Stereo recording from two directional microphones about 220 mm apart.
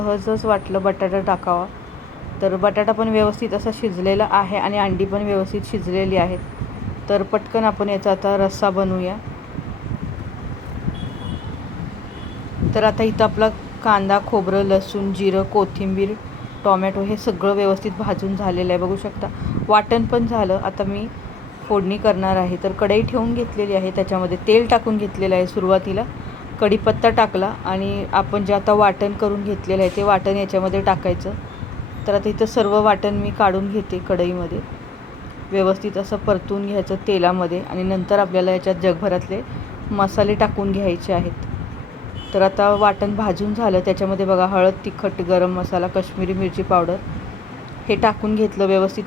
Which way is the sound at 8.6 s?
5° left (ahead or behind).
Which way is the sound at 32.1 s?
30° left (ahead or behind).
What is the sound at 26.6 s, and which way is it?
A woman's voice, 5° left (ahead or behind).